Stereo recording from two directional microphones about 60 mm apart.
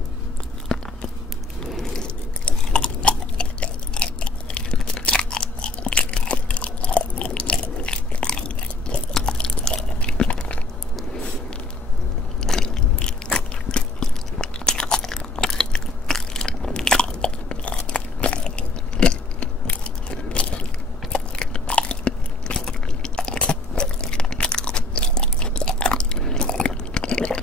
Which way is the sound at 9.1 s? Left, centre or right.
Centre.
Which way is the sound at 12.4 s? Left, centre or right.
Centre.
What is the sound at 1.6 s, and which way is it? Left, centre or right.
Chewing, centre.